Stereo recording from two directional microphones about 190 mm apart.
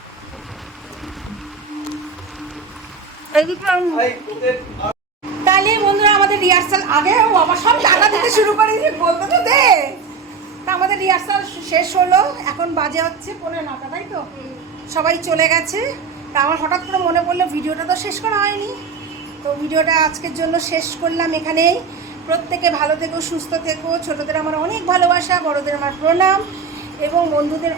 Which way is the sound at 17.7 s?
15° right (ahead or behind).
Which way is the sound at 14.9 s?
15° right (ahead or behind).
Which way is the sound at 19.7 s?
20° right (ahead or behind).